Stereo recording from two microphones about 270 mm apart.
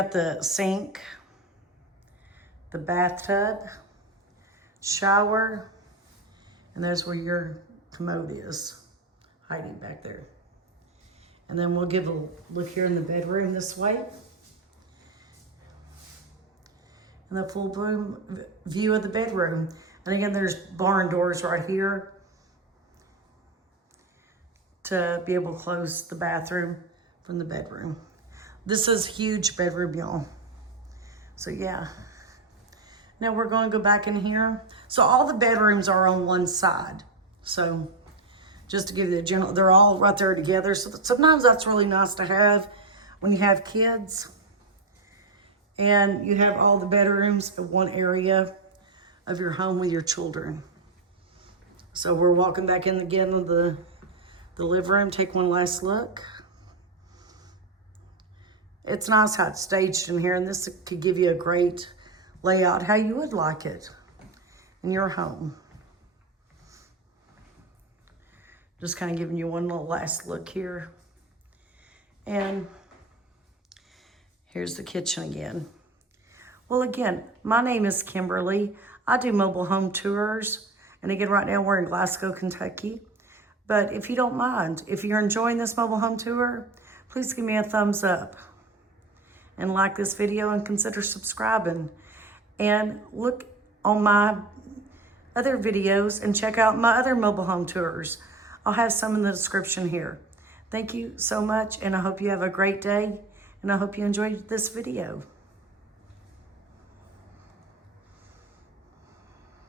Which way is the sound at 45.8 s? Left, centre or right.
Centre.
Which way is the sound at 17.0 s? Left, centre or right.
Centre.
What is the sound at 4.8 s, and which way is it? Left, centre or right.
Speech, centre.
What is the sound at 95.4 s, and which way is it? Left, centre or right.
A woman's voice, centre.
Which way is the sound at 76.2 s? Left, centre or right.
Centre.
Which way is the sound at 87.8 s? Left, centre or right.
Centre.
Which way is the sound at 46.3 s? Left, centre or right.
Right.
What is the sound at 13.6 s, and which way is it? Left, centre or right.
Speech, right.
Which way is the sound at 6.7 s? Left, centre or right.
Centre.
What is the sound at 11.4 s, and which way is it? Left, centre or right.
Speech, centre.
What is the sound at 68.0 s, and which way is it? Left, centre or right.
Speech, centre.